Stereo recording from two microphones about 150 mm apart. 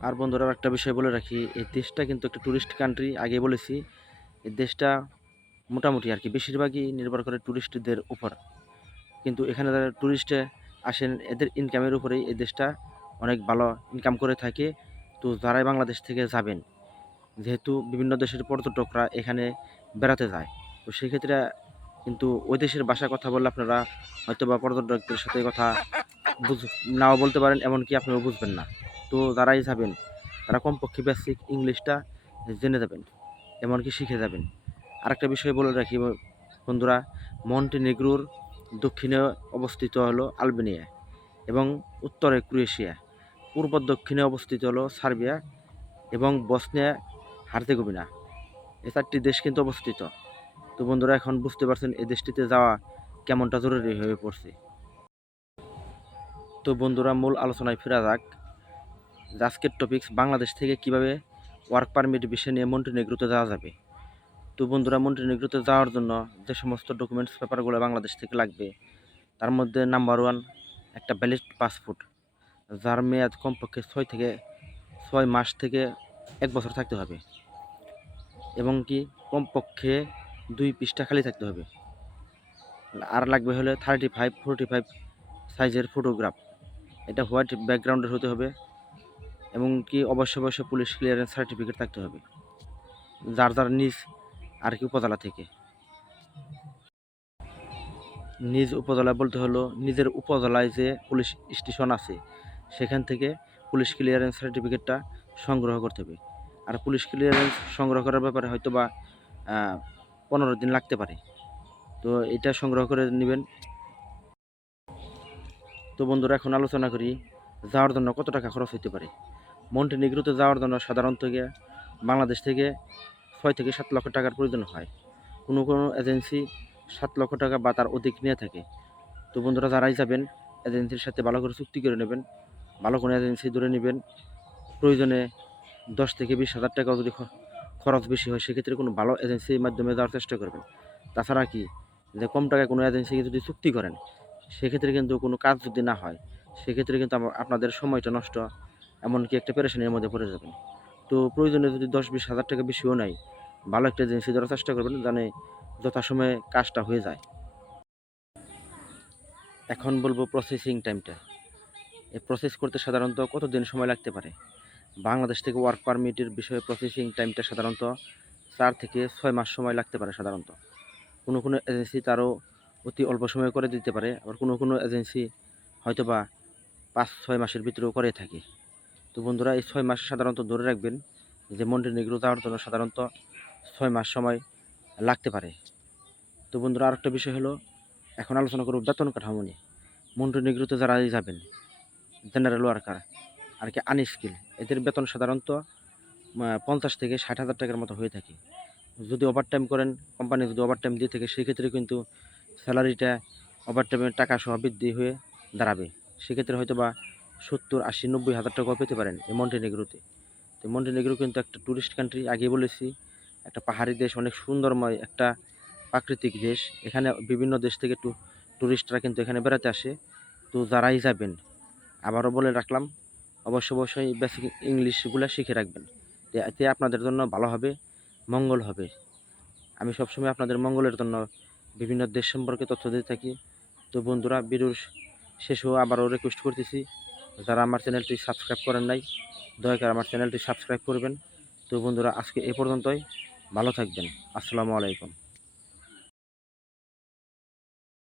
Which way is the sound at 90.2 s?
10° right (ahead or behind).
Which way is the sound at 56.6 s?
5° right (ahead or behind).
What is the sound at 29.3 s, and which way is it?
Speech, 5° right (ahead or behind).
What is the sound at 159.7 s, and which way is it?
Speech, 5° right (ahead or behind).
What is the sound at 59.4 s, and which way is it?
Speech, 5° right (ahead or behind).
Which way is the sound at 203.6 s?
5° right (ahead or behind).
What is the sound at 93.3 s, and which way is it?
Speech, 5° right (ahead or behind).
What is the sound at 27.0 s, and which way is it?
Speech, centre (ahead or behind).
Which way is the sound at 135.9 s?
10° right (ahead or behind).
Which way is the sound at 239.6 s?
10° right (ahead or behind).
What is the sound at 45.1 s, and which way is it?
Speech, 5° right (ahead or behind).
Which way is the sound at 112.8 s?
10° right (ahead or behind).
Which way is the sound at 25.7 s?
15° left (ahead or behind).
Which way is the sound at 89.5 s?
10° right (ahead or behind).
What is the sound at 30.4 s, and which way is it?
Speech, 5° right (ahead or behind).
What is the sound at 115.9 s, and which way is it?
Speech, 5° right (ahead or behind).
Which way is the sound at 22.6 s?
5° right (ahead or behind).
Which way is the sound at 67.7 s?
5° right (ahead or behind).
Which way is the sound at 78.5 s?
10° right (ahead or behind).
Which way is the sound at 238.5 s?
10° left (ahead or behind).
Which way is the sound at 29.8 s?
50° right (ahead or behind).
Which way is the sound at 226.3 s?
10° right (ahead or behind).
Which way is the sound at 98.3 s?
5° right (ahead or behind).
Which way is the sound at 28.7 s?
50° right (ahead or behind).